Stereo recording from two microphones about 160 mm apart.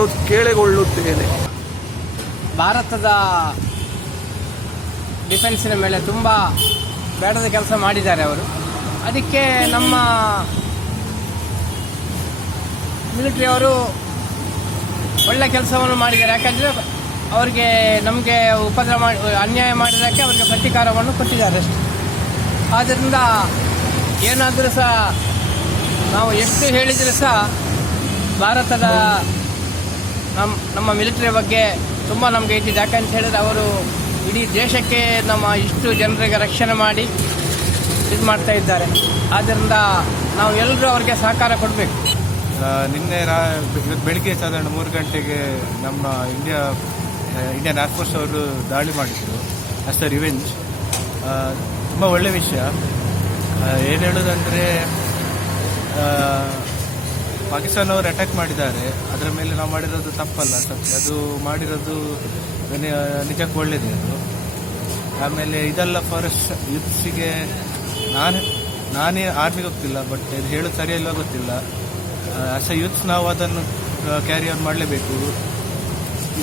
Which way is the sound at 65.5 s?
5° left (ahead or behind).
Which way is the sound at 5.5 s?
20° left (ahead or behind).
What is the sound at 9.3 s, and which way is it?
Speech, 10° left (ahead or behind).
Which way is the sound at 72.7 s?
5° left (ahead or behind).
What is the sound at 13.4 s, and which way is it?
Speech, 10° left (ahead or behind).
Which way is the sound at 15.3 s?
10° left (ahead or behind).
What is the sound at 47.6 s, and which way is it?
Speech, centre (ahead or behind).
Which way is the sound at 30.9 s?
5° left (ahead or behind).